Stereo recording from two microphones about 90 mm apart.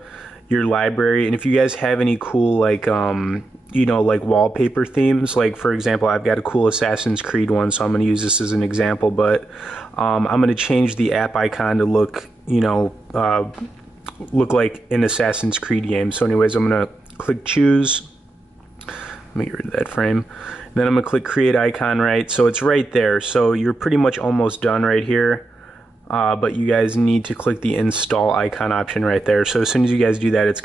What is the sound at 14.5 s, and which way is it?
Speech, 5° right (ahead or behind).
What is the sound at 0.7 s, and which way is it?
Speech, 5° left (ahead or behind).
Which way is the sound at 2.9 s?
5° left (ahead or behind).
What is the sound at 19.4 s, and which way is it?
Speech, 5° left (ahead or behind).